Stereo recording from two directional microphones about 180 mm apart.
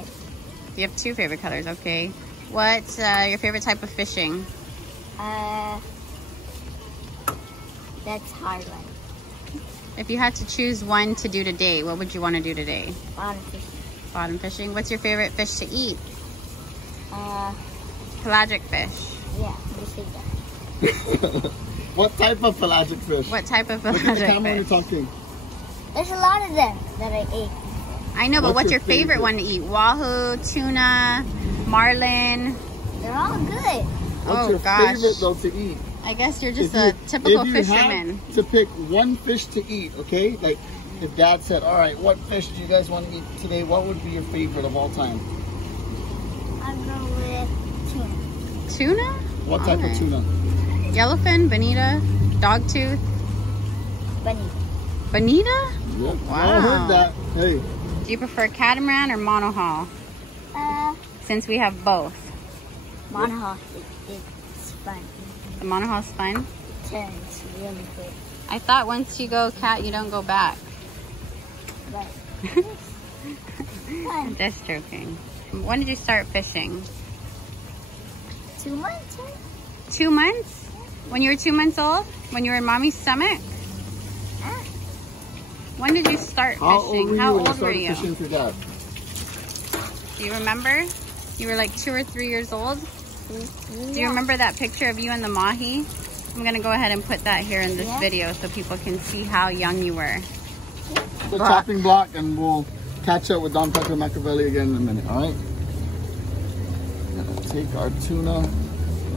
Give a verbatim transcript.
You have two favorite colors, okay. What's uh, your favorite type of fishing? Uh, that's a hard one. If you had to choose one to do today, what would you want to do today? Bottom fishing. Bottom fishing. What's your favorite fish to eat? Uh, pelagic fish. Yeah, just eat that. What type of pelagic fish? What type of pelagic fish? Look at the camera when you're talking. There's a lot of them that I ate. I know, but what's, what's your, your favorite, favorite one to eat? Wahoo, tuna, marlin. They're all good. What's oh, your gosh. favorite though to eat? I guess you're just if a you, typical if you fisherman. Had to pick one fish to eat, okay? Like if Dad said, all right, what fish do you guys want to eat today? What would be your favorite of all time? I'll go with tuna. Tuna? What type right. of tuna? Yellowfin, bonita, dogtooth. Bonita. Bonita? Yep. Wow. I heard that. Hey. Do you prefer catamaran or monohull? Uh, Since we have both. Monohull, it, it's fun. The monohull's fun? Yeah, it's really good. I thought once you go cat, you don't go back. But fun. Just joking. When did you start fishing? Two months. Right? Two months? When you were two months old? When you were in mommy's stomach? Ah. When did you start How fishing? Old How old were you? Fishing for Dad? Do you remember? You were like two or three years old? Yeah. Do you remember that picture of you and the mahi? I'm going to go ahead and put that here in this yeah. video so people can see how young you were. The block. chopping block, and we'll catch up with Don Pepe Machiavelli again in a minute, all right? We're going to take our tuna.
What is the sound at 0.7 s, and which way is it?
Speech, 15° left (ahead or behind).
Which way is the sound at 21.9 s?
55° left (ahead or behind).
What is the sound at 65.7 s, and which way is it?
Speech, 10° left (ahead or behind).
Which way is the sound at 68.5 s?
5° left (ahead or behind).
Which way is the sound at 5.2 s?
Centre (ahead or behind).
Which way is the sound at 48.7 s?
20° left (ahead or behind).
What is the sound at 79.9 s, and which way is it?
Speech, 15° left (ahead or behind).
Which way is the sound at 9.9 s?
15° left (ahead or behind).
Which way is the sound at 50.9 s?
20° left (ahead or behind).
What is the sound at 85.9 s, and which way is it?
Speech, 15° left (ahead or behind).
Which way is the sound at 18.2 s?
15° left (ahead or behind).